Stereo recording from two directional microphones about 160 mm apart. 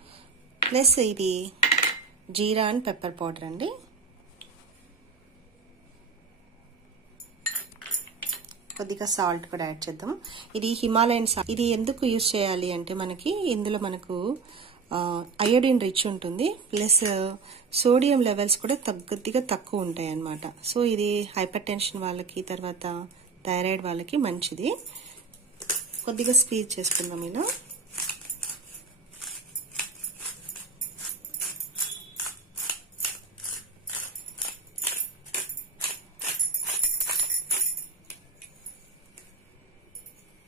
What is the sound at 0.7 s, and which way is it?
A woman's voice, 40° right (ahead or behind).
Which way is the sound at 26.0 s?
40° right (ahead or behind).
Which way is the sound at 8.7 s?
25° right (ahead or behind).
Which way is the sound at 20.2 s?
40° right (ahead or behind).